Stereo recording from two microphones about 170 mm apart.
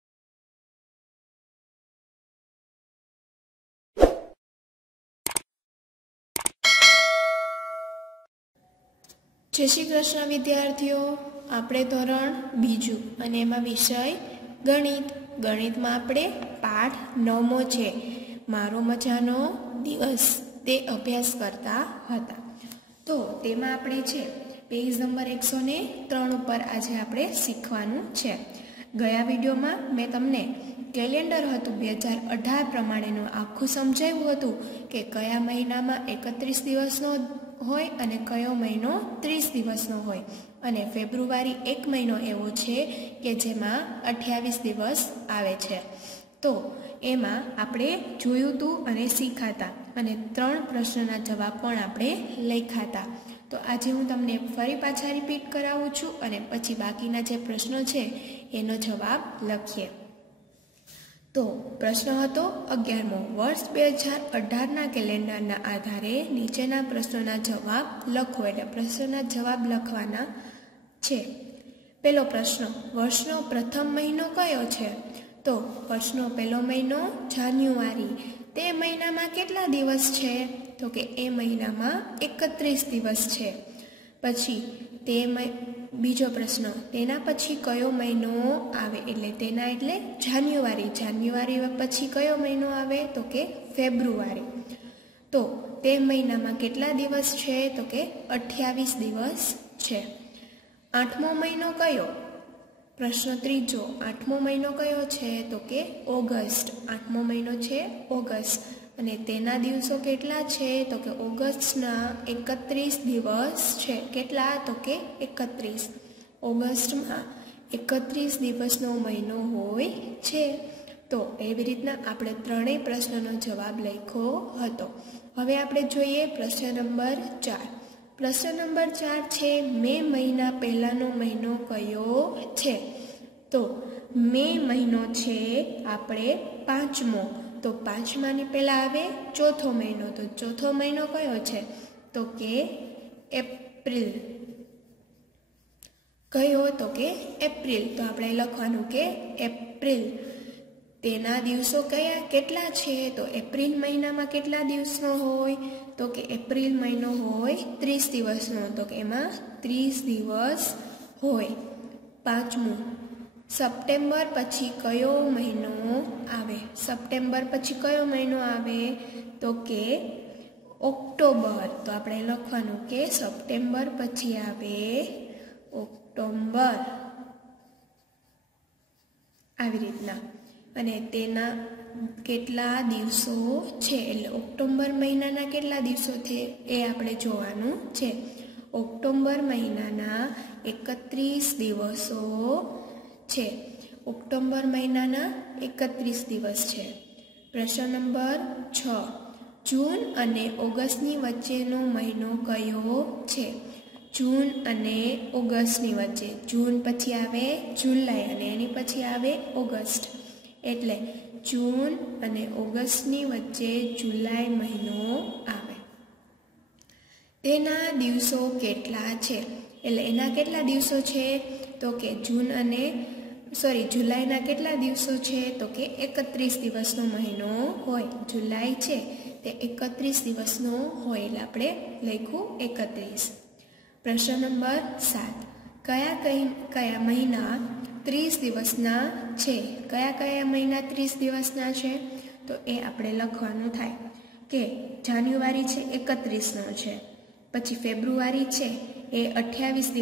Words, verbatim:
જય શ્રી કૃષ્ણ વિદ્યાર્થીઓ, આપણે ધોરણ બીજું અને એમાં વિષય ગણિત. ગણિતમાં આપણે પાઠ નવમો છે, મારો મજાનો દિવસ, તે અભ્યાસ કરતા હતા. તો તેમાં આપણે છે પેજ નંબર એકસો ને ત્રણ ઉપર આજે આપણે શીખવાનું છે. ગયા વિડીયોમાં મેં તમને કેલેન્ડર હતું બે હજાર અઢાર પ્રમાણેનું આખું સમજાવ્યું હતું કે કયા મહિનામાં એકત્રીસ દિવસનો હોય અને કયો મહિનો ત્રીસ દિવસનો હોય. અને ફેબ્રુઆરી એક મહિનો એવો છે કે જેમાં અઠ્યાવીસ દિવસ આવે છે. તો એમાં આપણે જોયું હતું અને શીખાતા અને ત્રણ પ્રશ્નના જવાબ પણ આપણે લખ્યા હતા. તો આજે હું તમને ફરી પાછા રિપીટ કરાવું છું અને પછી બાકીના જે પ્રશ્નો છે એનો જવાબ લખીએ. તો પ્રશ્ન હતો અગિયારમો, વર્ષ બે હજાર અઢારના કેલેન્ડરના આધારે નીચેના પ્રશ્નોના જવાબ લખો. એટલે પ્રશ્નના જવાબ લખવાના છે. પહેલો પ્રશ્ન, વર્ષનો પ્રથમ મહિનો કયો છે? તો વર્ષનો પહેલો મહિનો જાન્યુઆરી. તે મહિનામાં કેટલા દિવસ છે? તો કે એ મહિનામાં એકત્રીસ દિવસ છે. પછી તે બીજો પ્રશ્ન, તેના પછી કયો મહિનો આવે? એટલે તેના એટલે જાન્યુઆરી. જાન્યુઆરી પછી કયો મહિનો આવે? તો કે ફેબ્રુઆરી. તો તે મહિનામાં કેટલા દિવસ છે? તો કે અઠ્યાવીસ દિવસ છે. આઠમો મહિનો કયો? પ્રશ્ન ત્રીજો, આઠમો મહિનો કયો છે? તો કે ઓગસ્ટ. આઠમો મહિનો છે ઓગસ્ટ અને તેના દિવસો કેટલા છે? તો કે ઓગસ્ટના એકત્રીસ દિવસ છે. કેટલા? તો કે એકત્રીસ. ઓગસ્ટમાં એકત્રીસ દિવસનો મહિનો હોય છે. તો એવી રીતના આપણે ત્રણેય પ્રશ્નનો જવાબ લખ્યો હતો. હવે આપણે જોઈએ પ્રશ્ન નંબર ચાર. પ્રશ્ન નંબર ચાર છે મે મહિના પહેલાનો મહિનો કયો છે? તો મે મહિનો છે આપણે પાંચમો. તો પાંચમાની પહેલા આવે ચોથો મહિનો. તો ચોથો મહિનો કયો છે? તો કે એપ્રિલ. કયો? તો કે એપ્રિલ. તો આપણે લખવાનું કે એપ્રિલ. તેના દિવસો કયા કેટલા છે? તો એપ્રિલ મહિનામાં કેટલા દિવસનો હોય? તો કે એપ્રિલ મહિનો હોય ત્રીસ દિવસનો. તો કે એમાં ત્રીસ દિવસ હોય. પાંચમું, સપ્ટેમ્બર પછી કયો મહિનો આવે? સપ્ટેમ્બર પછી કયો મહિનો આવે? તો કે ઓક્ટોબર. તો આપણે લખવાનું કે સપ્ટેમ્બર પછી આવે ઓક્ટોબર. આવી રીતના. અને તેના કેટલા દિવસો છે? એટલે ઓક્ટોબર મહિનાના કેટલા દિવસો છે એ આપણે જોવાનું છે. ઓક્ટોબર મહિનાના એકત્રીસ દિવસો છે. ઓક્ટોબર મહિનાના એકત્રીસ દિવસ છે. પ્રશ્ન નંબર છ, જૂન અને ઓગસ્ટની વચ્ચેનો મહિનો કયો છે? જૂન અને ઓગસ્ટની વચ્ચે. જૂન પછી આવે જુલાઈ અને એની પછી આવે ઓગસ્ટ. એટલે જૂન અને ઓગસ્ટની વચ્ચે જુલાઈ મહિનો આવે. તેના દિવસો કેટલા છે? એટલે એના કેટલા દિવસો છે? તો કે જૂન અને સોરી જુલાઈના કેટલા દિવસો છે? તો કે એકત્રીસ દિવસનો મહિનો હોય. જુલાઈ છે તે એકત્રીસ દિવસનો હોય. એટલે આપણે લખ્યું એકત્રીસ. પ્રશ્ન નંબર સાત, કયા કઈ કયા મહિના ત્રીસ દિવસના છે? કયા કયા મહિના ત્રીસ દિવસના છે? તો એ આપણે લખવાનું થાય કે જાન્યુઆરી છે એકત્રીસનો છે. પછી ફેબ્રુઆરી છે એ અઠ્યાવીસ દિવસ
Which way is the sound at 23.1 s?
55° right (ahead or behind).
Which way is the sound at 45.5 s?
50° right (ahead or behind).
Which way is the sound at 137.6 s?
55° right (ahead or behind).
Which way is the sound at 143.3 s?
55° right (ahead or behind).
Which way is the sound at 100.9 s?
55° right (ahead or behind).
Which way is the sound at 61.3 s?
55° right (ahead or behind).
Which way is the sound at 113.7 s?
50° right (ahead or behind).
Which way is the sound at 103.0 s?
55° right (ahead or behind).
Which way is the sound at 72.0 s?
55° right (ahead or behind).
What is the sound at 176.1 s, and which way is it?
A woman's voice, 55° right (ahead or behind).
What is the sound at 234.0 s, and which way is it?
A woman's voice, 55° right (ahead or behind).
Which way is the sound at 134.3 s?
55° right (ahead or behind).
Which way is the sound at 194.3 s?
50° right (ahead or behind).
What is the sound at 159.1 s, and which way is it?
A woman's voice, 55° right (ahead or behind).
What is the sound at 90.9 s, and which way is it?
A woman's voice, 55° right (ahead or behind).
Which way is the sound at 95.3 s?
55° right (ahead or behind).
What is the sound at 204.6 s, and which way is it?
A woman's voice, 55° right (ahead or behind).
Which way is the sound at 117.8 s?
55° right (ahead or behind).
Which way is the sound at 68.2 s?
50° right (ahead or behind).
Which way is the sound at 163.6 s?
55° right (ahead or behind).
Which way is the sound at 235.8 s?
55° right (ahead or behind).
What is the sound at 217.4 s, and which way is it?
A woman's voice, 55° right (ahead or behind).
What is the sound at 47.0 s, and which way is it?
A woman's voice, 55° right (ahead or behind).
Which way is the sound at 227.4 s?
55° right (ahead or behind).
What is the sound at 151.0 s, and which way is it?
A woman's voice, 55° right (ahead or behind).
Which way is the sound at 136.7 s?
55° right (ahead or behind).